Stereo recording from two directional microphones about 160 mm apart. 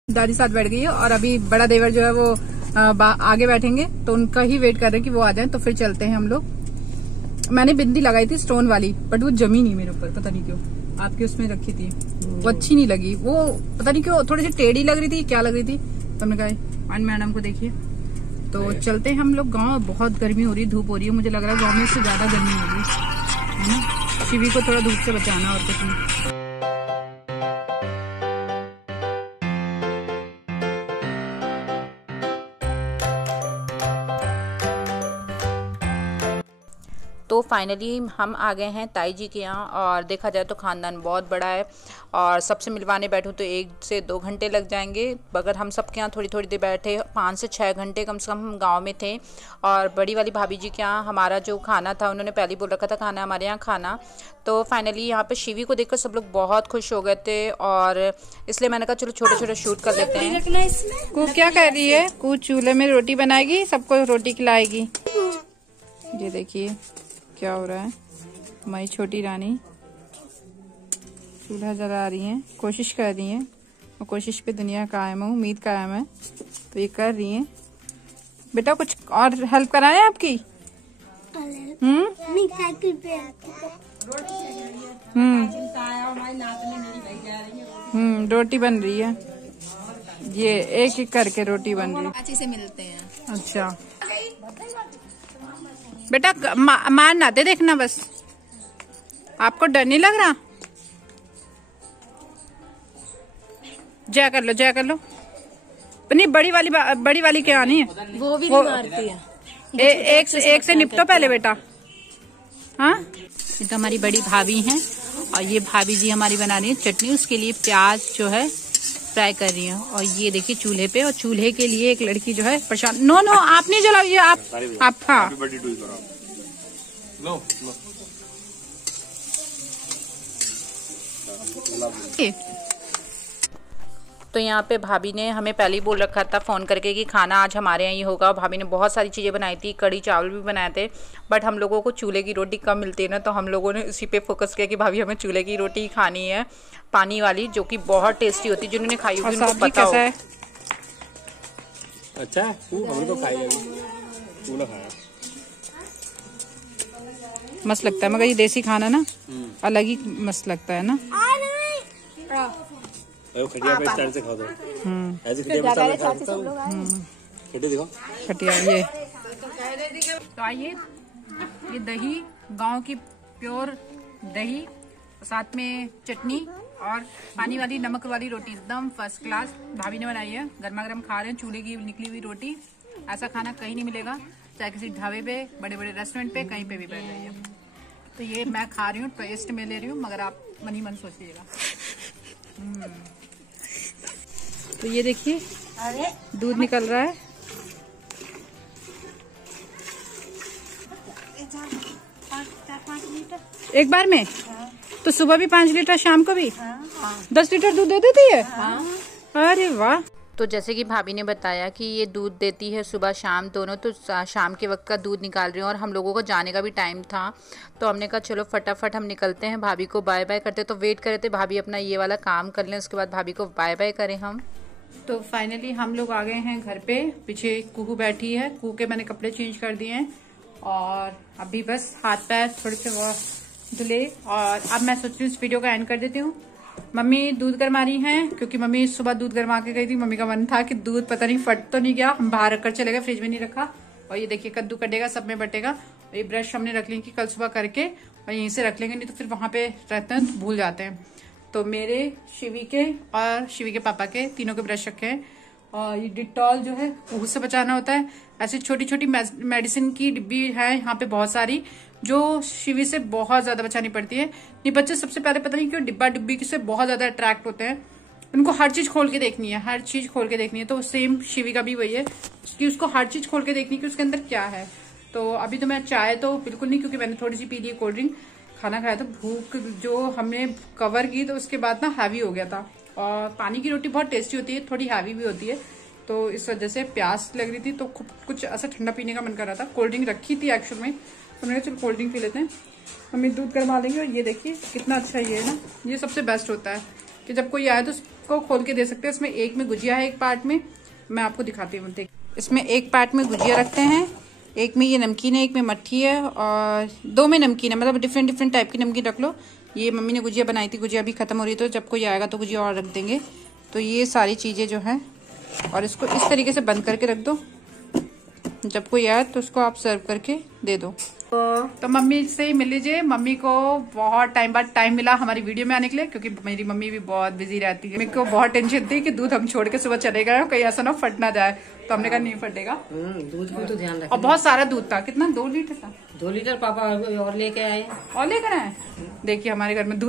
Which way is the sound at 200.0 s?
Centre (ahead or behind).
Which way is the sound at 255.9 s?
10° left (ahead or behind).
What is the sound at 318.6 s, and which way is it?
A woman's voice, 5° left (ahead or behind).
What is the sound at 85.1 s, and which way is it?
Speech, 10° right (ahead or behind).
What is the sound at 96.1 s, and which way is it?
Speech, centre (ahead or behind).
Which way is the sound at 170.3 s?
5° left (ahead or behind).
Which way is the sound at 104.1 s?
10° left (ahead or behind).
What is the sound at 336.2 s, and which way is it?
A woman's voice, 35° left (ahead or behind).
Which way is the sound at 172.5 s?
Centre (ahead or behind).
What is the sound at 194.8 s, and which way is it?
Speech, 5° left (ahead or behind).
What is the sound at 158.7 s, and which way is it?
Speech, centre (ahead or behind).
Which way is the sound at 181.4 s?
5° left (ahead or behind).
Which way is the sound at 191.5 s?
Centre (ahead or behind).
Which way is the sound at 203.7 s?
10° left (ahead or behind).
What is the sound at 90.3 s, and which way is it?
Speech, 10° right (ahead or behind).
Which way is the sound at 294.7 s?
15° left (ahead or behind).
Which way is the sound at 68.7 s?
10° right (ahead or behind).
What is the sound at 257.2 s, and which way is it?
A woman's voice, centre (ahead or behind).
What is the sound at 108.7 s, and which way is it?
Speech, 35° left (ahead or behind).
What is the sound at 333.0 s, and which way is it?
A woman's voice, 30° left (ahead or behind).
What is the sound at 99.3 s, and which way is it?
Speech, 5° right (ahead or behind).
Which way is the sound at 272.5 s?
10° left (ahead or behind).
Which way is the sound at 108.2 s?
25° left (ahead or behind).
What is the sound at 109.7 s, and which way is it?
A woman's voice, 10° left (ahead or behind).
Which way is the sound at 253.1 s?
Centre (ahead or behind).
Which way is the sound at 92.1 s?
65° left (ahead or behind).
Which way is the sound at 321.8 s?
5° right (ahead or behind).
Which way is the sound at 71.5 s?
5° right (ahead or behind).